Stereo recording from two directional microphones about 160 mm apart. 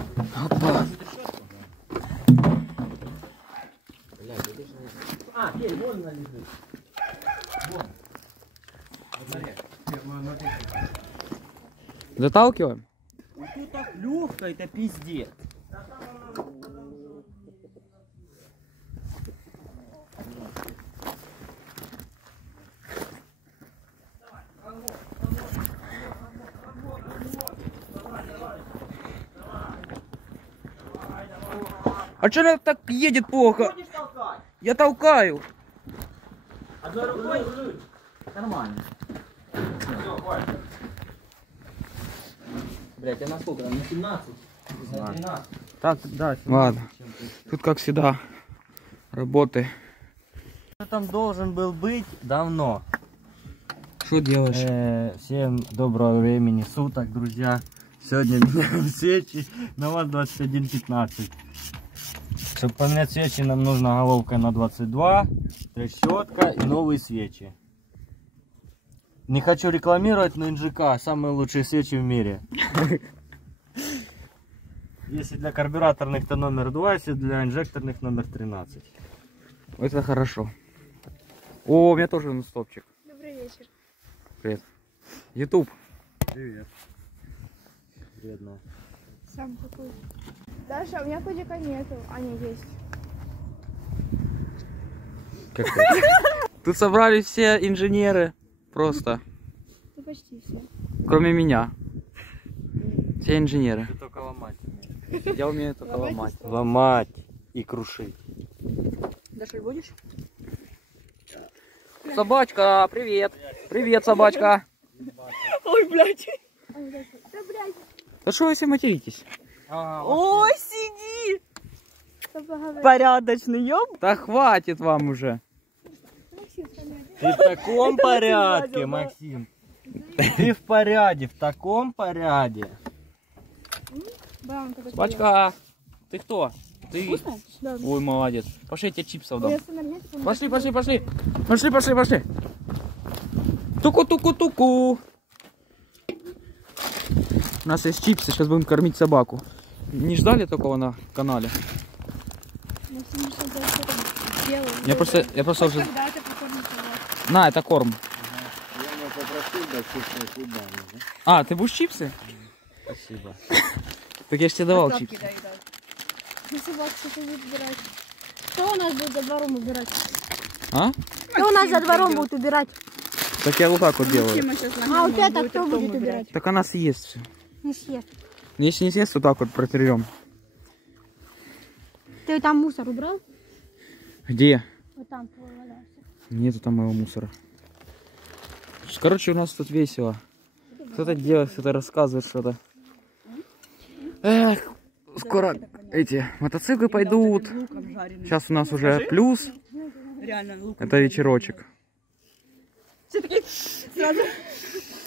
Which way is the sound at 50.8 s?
15° left (ahead or behind).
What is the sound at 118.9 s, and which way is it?
Speech, 30° left (ahead or behind).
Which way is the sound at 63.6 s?
20° left (ahead or behind).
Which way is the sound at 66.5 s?
25° left (ahead or behind).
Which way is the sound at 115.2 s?
45° left (ahead or behind).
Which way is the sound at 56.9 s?
30° left (ahead or behind).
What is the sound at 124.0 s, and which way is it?
Speech, 5° left (ahead or behind).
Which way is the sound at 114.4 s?
Centre (ahead or behind).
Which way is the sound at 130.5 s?
10° left (ahead or behind).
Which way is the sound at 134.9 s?
30° left (ahead or behind).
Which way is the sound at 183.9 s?
25° left (ahead or behind).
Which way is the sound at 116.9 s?
90° left.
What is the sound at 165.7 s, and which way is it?
Crumpling, 35° left (ahead or behind).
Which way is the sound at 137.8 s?
40° left (ahead or behind).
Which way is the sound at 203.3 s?
45° right (ahead or behind).